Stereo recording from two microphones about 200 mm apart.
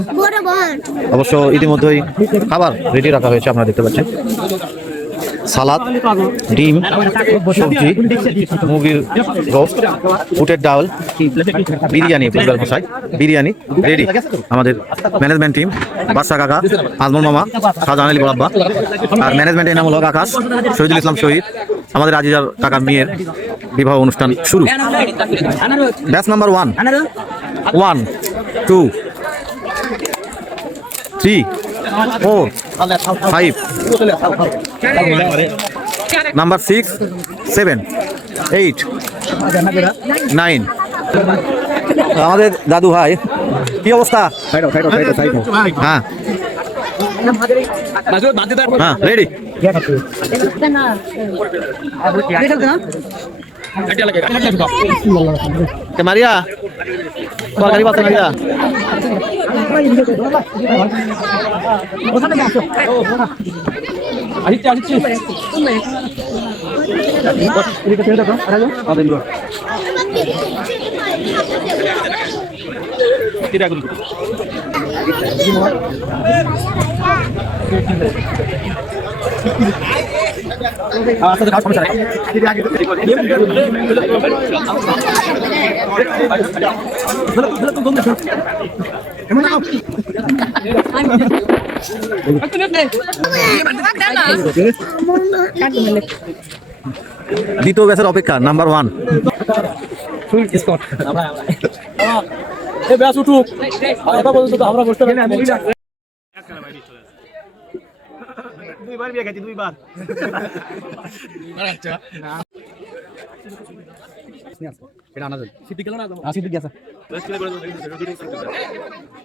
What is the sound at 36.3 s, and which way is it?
A man's voice, 10° right (ahead or behind).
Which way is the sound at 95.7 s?
Centre (ahead or behind).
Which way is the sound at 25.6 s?
25° left (ahead or behind).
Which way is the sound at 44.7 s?
Centre (ahead or behind).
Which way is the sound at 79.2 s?
Centre (ahead or behind).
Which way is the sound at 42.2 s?
10° right (ahead or behind).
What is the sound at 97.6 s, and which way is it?
A man's voice, 15° right (ahead or behind).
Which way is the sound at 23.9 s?
5° right (ahead or behind).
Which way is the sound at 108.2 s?
Centre (ahead or behind).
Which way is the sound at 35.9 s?
Centre (ahead or behind).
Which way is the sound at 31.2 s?
5° right (ahead or behind).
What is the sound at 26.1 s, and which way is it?
A man's voice, 15° right (ahead or behind).